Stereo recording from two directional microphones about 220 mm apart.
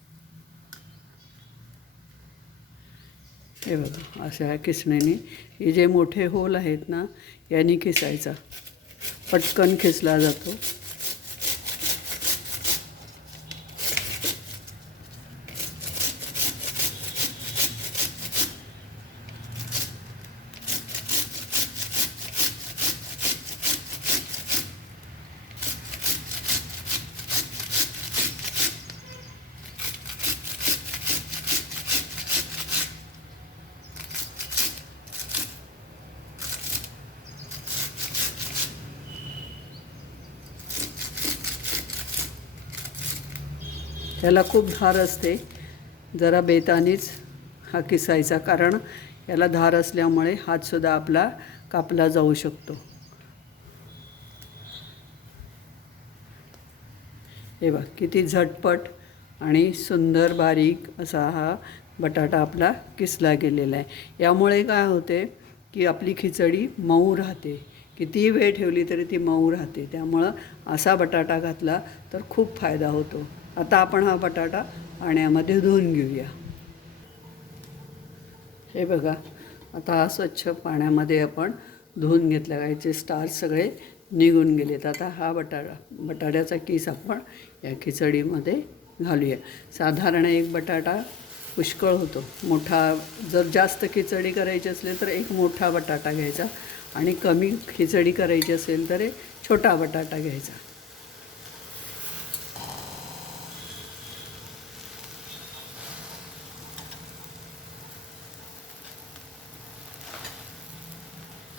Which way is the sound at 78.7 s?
35° left (ahead or behind).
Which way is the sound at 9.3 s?
45° left (ahead or behind).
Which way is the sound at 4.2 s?
45° left (ahead or behind).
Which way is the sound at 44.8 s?
45° left (ahead or behind).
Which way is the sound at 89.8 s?
45° left (ahead or behind).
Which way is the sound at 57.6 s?
50° left (ahead or behind).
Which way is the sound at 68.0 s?
45° left (ahead or behind).